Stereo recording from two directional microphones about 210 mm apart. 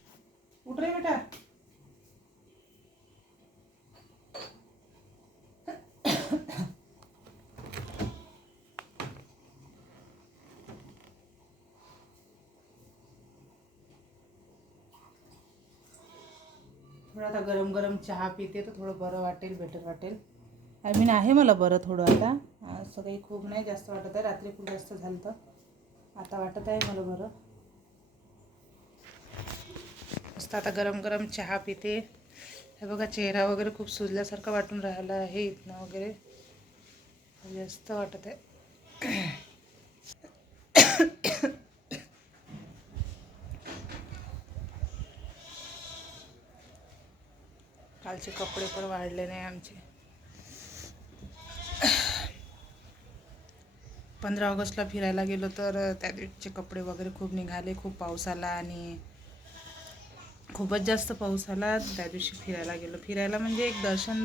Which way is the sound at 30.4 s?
Centre (ahead or behind).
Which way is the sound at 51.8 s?
Centre (ahead or behind).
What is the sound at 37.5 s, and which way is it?
Speech, 5° right (ahead or behind).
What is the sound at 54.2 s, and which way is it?
Speech, centre (ahead or behind).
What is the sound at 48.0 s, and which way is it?
Speech, 5° right (ahead or behind).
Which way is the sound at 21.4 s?
40° right (ahead or behind).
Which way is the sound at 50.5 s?
15° right (ahead or behind).